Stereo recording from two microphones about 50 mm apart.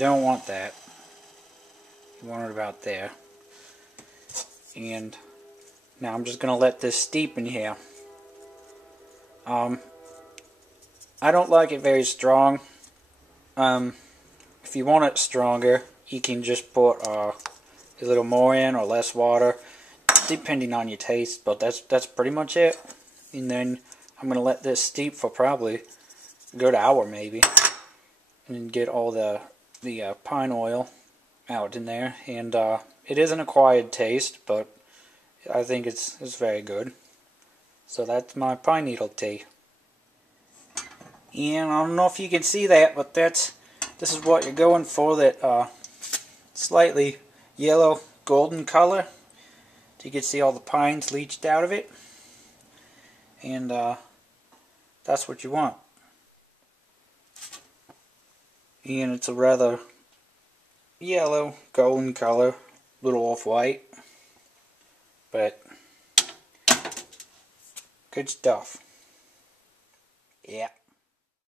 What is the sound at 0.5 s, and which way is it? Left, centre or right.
Speech, centre.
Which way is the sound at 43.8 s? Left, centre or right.
Centre.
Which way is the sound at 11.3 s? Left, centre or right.
Centre.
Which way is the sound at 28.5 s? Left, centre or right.
Centre.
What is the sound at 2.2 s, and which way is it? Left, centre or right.
Speech, centre.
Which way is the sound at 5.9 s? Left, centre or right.
Centre.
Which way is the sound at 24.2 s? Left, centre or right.
Centre.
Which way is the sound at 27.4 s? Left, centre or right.
Right.